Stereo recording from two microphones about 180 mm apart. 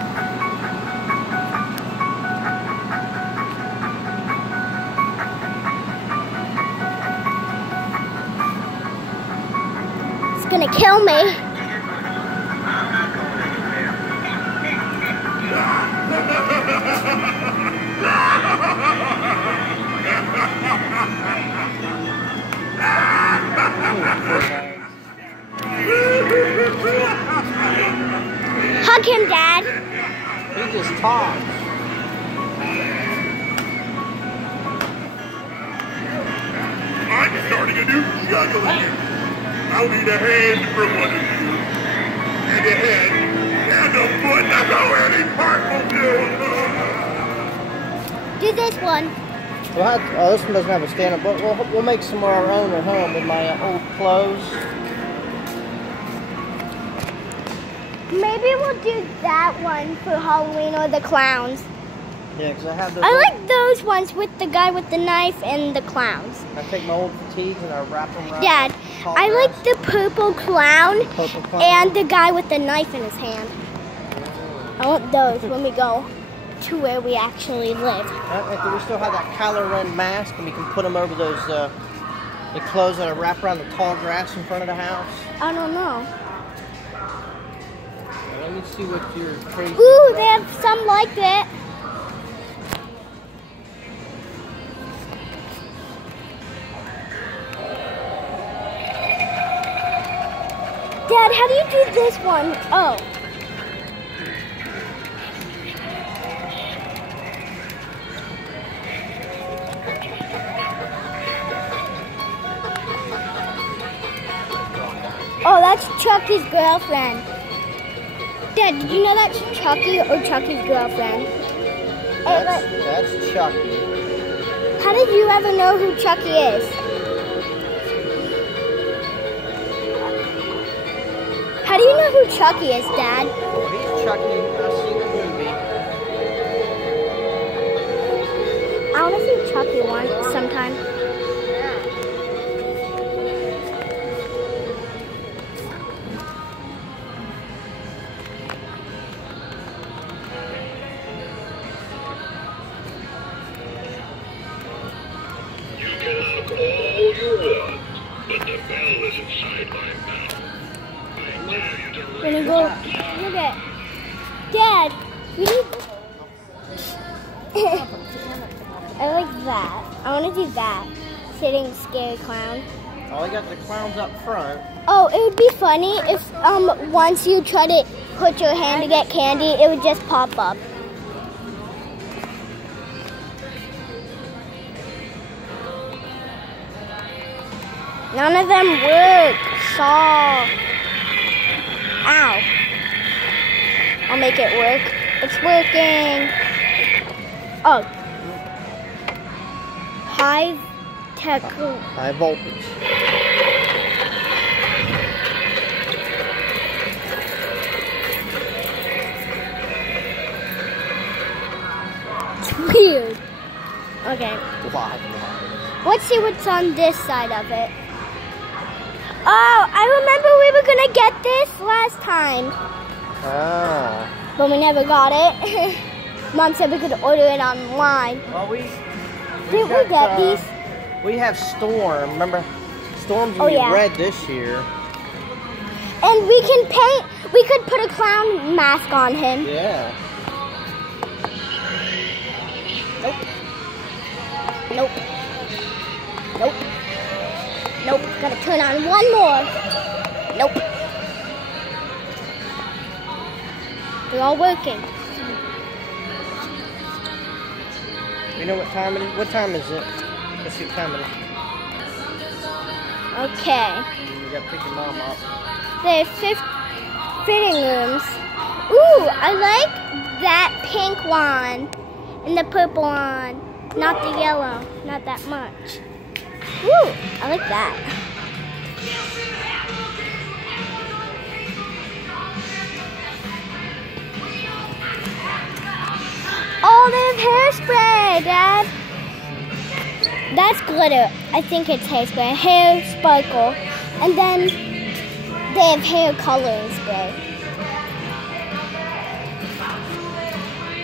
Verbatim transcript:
It's gonna kill me. Hug him, Dad. He just talks. I'm starting a new juggle here. I'll need a hand from one of you. And a head and a foot. That's how any part will do. Do this one. We'll have to, oh, this one doesn't have a stand-up, but we'll, we'll make some of our own at home with my uh, old clothes. Maybe we'll do that one for Halloween or the clowns. Yeah, because I have those. I like those ones with the guy with the knife and the clowns. I take my old fatigues and I wrap them around. Dad, I like the purple clown, the purple clown and the guy with the knife in his hand. I want those when we go to where we actually live. Right, we still have that Kylo Ren mask, and we can put them over those uh, the clothes that I wrap around the tall grass in front of the house. I don't know. Let me see what you're crazy Ooh, about. They have some like that. Dad, how do you do this one? Oh. Oh, that's Chucky's girlfriend. Dad, did you know that's Chucky or Chucky's girlfriend? That's, hey, that's Chucky. How did you ever know who Chucky is? How do you know who Chucky is, Dad? He's Chucky. I've seen the movie. I want to see Chucky once sometime. We're gonna go look at Dad. We need I like that. I want to do that. Sitting scary clown. Oh, I got the clowns up front. Oh, it would be funny if um once you try to put your hand to get candy, it would just pop up. None of them work. Saw. Ow. I'll make it work. It's working. Oh. High tech. High voltage. It's weird. Okay. Let's see what's on this side of it. Oh, I remember we were gonna get this last time. Ah. But we never got it. Mom said we could order it online. Well, we... Did we get uh, these? We have Storm. Remember, Storm's gonna oh, be yeah. red this year. And we can paint, we could put a clown mask on him. Yeah. Nope. Nope. Nope. Nope. Gotta turn on one more. Nope. They're all working. You know what time it is? What time is it? Let's see what time it is. Okay. You gotta pick your mom up. They have fitting rooms. Ooh, I like that pink one and the purple one. Not the yellow. Not that much. Ooh, I like that. Oh, they have hairspray, Dad. That's glitter. I think it's hairspray. Hair sparkle. And then they have hair coloring spray.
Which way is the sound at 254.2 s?
Centre (ahead or behind).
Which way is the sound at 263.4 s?
Centre (ahead or behind).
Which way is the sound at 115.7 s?
10° left (ahead or behind).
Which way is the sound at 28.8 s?
5° right (ahead or behind).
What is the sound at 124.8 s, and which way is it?
A woman's voice, 15° left (ahead or behind).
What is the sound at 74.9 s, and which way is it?
A child's voice, 20° left (ahead or behind).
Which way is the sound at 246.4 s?
10° right (ahead or behind).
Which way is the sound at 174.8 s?
20° left (ahead or behind).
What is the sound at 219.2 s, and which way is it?
A woman's voice, 5° left (ahead or behind).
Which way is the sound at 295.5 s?
20° left (ahead or behind).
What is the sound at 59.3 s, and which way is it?
Speech, centre (ahead or behind).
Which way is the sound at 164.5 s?
30° left (ahead or behind).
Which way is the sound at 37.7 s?
10° right (ahead or behind).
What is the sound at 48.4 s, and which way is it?
Speech, centre (ahead or behind).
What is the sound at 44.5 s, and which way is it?
Speech, 10° left (ahead or behind).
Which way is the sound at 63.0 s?
5° right (ahead or behind).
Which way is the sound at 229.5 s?
15° left (ahead or behind).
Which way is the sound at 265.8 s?
Centre (ahead or behind).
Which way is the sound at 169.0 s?
15° left (ahead or behind).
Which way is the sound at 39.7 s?
15° right (ahead or behind).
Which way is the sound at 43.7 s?
15° right (ahead or behind).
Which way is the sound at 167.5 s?
20° left (ahead or behind).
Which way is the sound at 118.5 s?
40° left (ahead or behind).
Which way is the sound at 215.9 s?
Centre (ahead or behind).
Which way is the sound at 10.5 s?
10° left (ahead or behind).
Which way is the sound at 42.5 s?
Centre (ahead or behind).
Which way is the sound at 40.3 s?
5° right (ahead or behind).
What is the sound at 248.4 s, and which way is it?
A child's voice, 20° right (ahead or behind).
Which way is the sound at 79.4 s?
Centre (ahead or behind).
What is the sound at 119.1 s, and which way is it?
A woman's voice, 25° left (ahead or behind).